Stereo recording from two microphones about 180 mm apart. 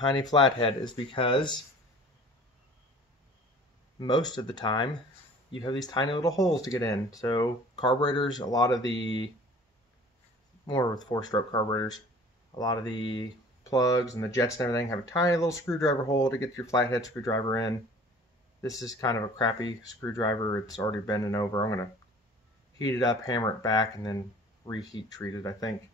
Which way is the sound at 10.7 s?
25° left (ahead or behind).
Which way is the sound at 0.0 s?
25° left (ahead or behind).